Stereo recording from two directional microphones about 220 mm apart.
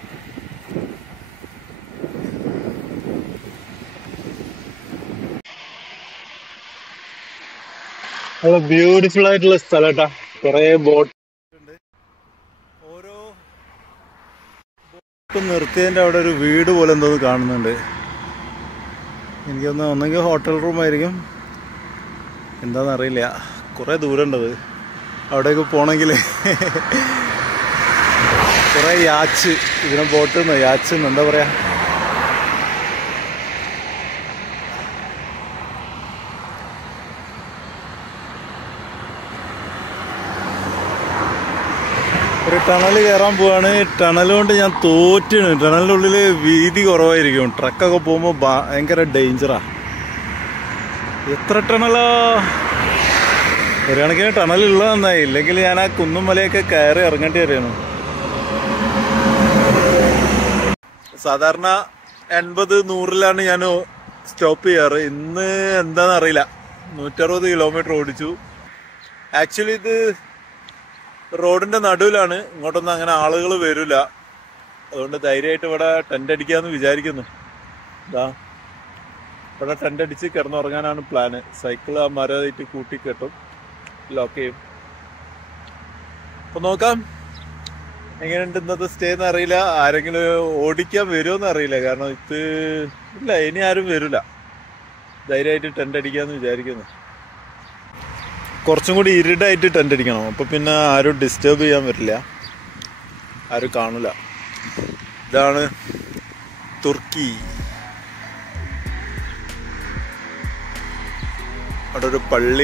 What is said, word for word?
Beautiful ആയിട്ടുള്ള സ്ഥലം കേട്ടാ. കുറെ ബോട്ട് ഉണ്ട്. ഓരോ ബോട്ട് നിർത്തിയതിൻ്റെ അവിടെ ഒരു വീട് പോലെ എന്തോന്ന് കാണുന്നുണ്ട്. എനിക്കൊന്ന് ഒന്നെങ്കിൽ ഹോട്ടൽ റൂമായിരിക്കും, എന്താണെന്നറിയില്ല. കുറേ ദൂരം ഉണ്ടത് അവിടേക്ക് പോകണമെങ്കിൽ. കുറേ യാച്ച്, ഇതിനെ ബോട്ട് യാച്ച് എന്താ പറയാ, ഒരു ടണൽ കയറാൻ പോവാണ്. ടണൽ കൊണ്ട് ഞാൻ തോറ്റാണ്. ടണലിൻ്റെ ഉള്ളിൽ വീതി കുറവായിരിക്കും. ട്രക്കൊക്കെ പോകുമ്പോൾ ഭയങ്കര ഡേഞ്ചറാ. എത്ര ടണലാ! ഒരു കണക്കിന് ടണലുള്ള നന്നായി, ഇല്ലെങ്കിൽ ഞാൻ ആ കുന്നും മലയൊക്കെ കയറി ഇറങ്ങേണ്ടി വരികയാണ്. സാധാരണ എൺപത് നൂറിലാണ് ഞാൻ സ്റ്റോപ്പ് ചെയ്യാറ്. ഇന്ന് എന്താണെന്നറിയില്ല, നൂറ്ററുപത് കിലോമീറ്റർ ഓടിച്ചു. ആക്ച്വലി ഇത് റോഡിന്റെ നടുവിലാണ്, ഇങ്ങോട്ടൊന്നും അങ്ങനെ ആളുകൾ വരില്ല. അതുകൊണ്ട് ധൈര്യമായിട്ട് ഇവിടെ ടെന്റ് അടിക്കാന്ന് വിചാരിക്കുന്നു. ഇതാ ഇവിടെ ടെന്റ് അടിച്ച് കിടന്നുറങ്ങാനാണ് പ്ലാന്. സൈക്കിൾ ആ മരമായിട്ട് കൂട്ടി കെട്ടും, ലോക്ക് ചെയ്യും. അപ്പൊ നോക്കാം എങ്ങനെയുണ്ട് ഇന്നത്തെ സ്റ്റേ എന്ന് അറിയില്ല. ആരെങ്കിലും ഓടിക്കാൻ വരുമോന്ന് അറിയില്ല, കാരണം ഇത് ഇല്ല, ഇനി ആരും വരില്ല. ധൈര്യമായിട്ട് ടെന്റ് അടിക്കാന്ന് വിചാരിക്കുന്നു. കുറച്ചും കൂടി ഇരുടായിട്ട് ടെന്റ് അടിക്കണം, അപ്പോൾ പിന്നെ ആരും ഡിസ്റ്റർബ് ചെയ്യാൻ പറ്റില്ല, ആരും കാണില്ല. ഇതാണ് തുർക്കി. അവിടെ ഒരു പള്ളി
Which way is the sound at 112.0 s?
15° left (ahead or behind).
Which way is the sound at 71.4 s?
Centre (ahead or behind).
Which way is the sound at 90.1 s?
Centre (ahead or behind).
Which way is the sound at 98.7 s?
10° left (ahead or behind).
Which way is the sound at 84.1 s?
5° right (ahead or behind).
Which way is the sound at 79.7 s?
10° right (ahead or behind).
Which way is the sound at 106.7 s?
15° left (ahead or behind).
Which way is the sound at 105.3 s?
10° left (ahead or behind).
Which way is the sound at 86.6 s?
Centre (ahead or behind).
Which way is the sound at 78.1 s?
10° right (ahead or behind).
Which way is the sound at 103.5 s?
20° left (ahead or behind).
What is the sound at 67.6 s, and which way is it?
A man's voice, centre (ahead or behind).